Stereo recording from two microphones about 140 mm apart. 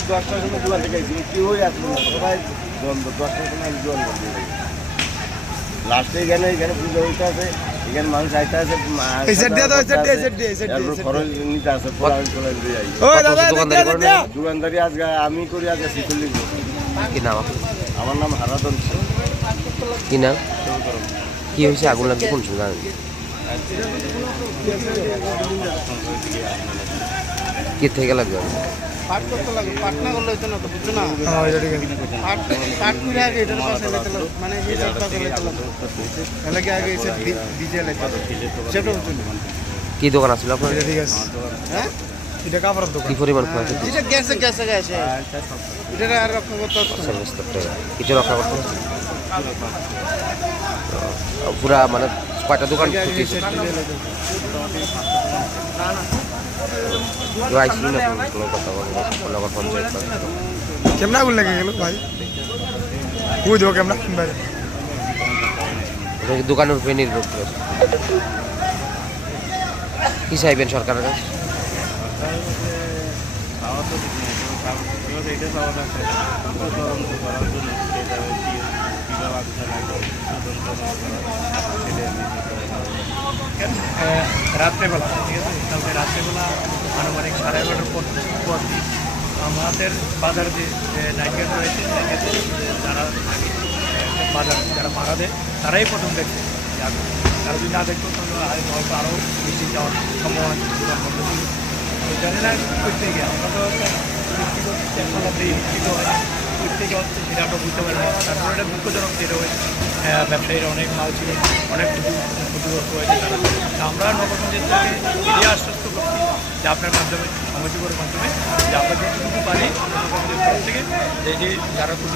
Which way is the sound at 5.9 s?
10° left (ahead or behind).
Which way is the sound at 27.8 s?
5° right (ahead or behind).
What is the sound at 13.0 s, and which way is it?
A man's voice, 20° right (ahead or behind).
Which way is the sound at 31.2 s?
10° left (ahead or behind).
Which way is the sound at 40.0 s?
5° right (ahead or behind).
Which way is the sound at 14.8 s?
5° left (ahead or behind).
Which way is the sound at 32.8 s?
Centre (ahead or behind).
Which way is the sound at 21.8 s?
15° right (ahead or behind).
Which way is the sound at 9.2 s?
5° right (ahead or behind).